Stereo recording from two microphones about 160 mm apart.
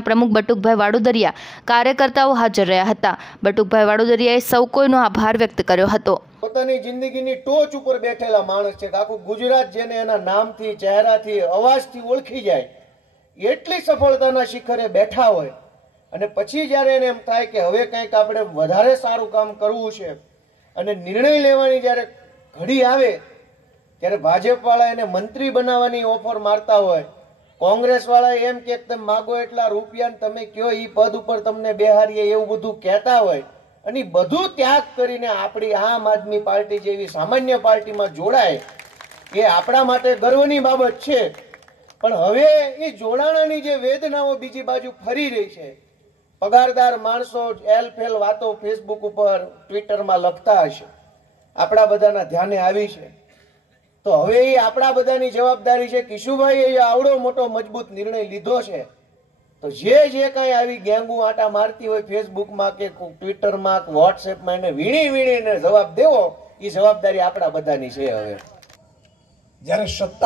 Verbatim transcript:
પ્રમુખ બટુકભાઈ વાડોદરિયા કાર્યકર્તાઓ હાજર રહ્યા હતા। બટુકભાઈ વાડોદરિયાએ સૌ કોઈનો આભાર વ્યક્ત કર્યો હતો। પોતાની જિંદગીની ટોચ ઉપર બેઠેલા માણસ છે, આખું ગુજરાત જેને એના નામથી, ચહેરાથી, અવાજથી ઓળખી જાય, એટલી સફળતાના શિખરે બેઠા હોય અને પછી જ્યારે એને એમ થાય કે હવે કંઈક આપણે વધારે સારું કામ કરવું છે અને નિર્ણય લેવાની જ્યારે ઘડી આવે ત્યારે ભાજપવાળા એને મંત્રી બનાવવાની ઓફર મારતા હોય, કોંગ્રેસ વાળા એમ કે તમે માગો એટલા રૂપિયા તમે કયો એ પદ ઉપર તમને બેહારીએ એવું બધું કહેતા હોય અને બધું ત્યાગ કરીને આપણી આમ આદમી પાર્ટી જેવી સામાન્ય પાર્ટીમાં જોડાય એ આપણા માટે ગર્વની બાબત છે। પણ હવે એ જોડાણાની જે વેદનાઓ બીજી બાજુ ફરી રહી છે, પગારદાર માણસો એલ ફેલ વાતો ફેસબુક ઉપર ટ્વિટરમાં લખતા હશે, આપણા બધાના ધ્યાને આવી છે। તો હવે એ આપણા બધાની જવાબદારી છે। કિશુભાઈએ આવડો મોટો મજબૂત નિર્ણય લીધો છે, તો જે જે કાંઈ આવી ગેંગુ આટા મારતી હોય ફેસબુકમાં કે ટ્વિટરમાં કે વોટ્સએપમાં એને વીણી વીણીને જવાબ દેવો, એ જવાબદારી આપણા બધાની છે। હવે જ્યારે સત્તા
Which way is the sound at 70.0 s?
20° left (ahead or behind).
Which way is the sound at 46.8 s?
40° left (ahead or behind).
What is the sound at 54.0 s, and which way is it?
Speech, 40° left (ahead or behind).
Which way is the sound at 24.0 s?
40° left (ahead or behind).